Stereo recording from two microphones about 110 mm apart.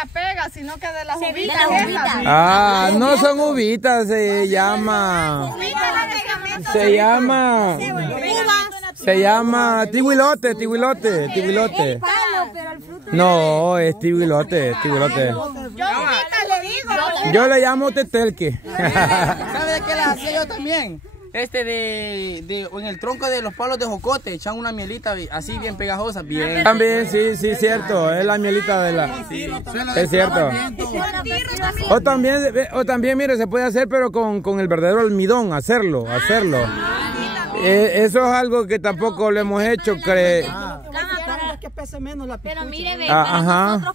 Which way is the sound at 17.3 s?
25° right (ahead or behind).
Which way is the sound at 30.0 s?
25° right (ahead or behind).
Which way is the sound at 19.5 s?
30° left (ahead or behind).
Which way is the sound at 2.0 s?
25° right (ahead or behind).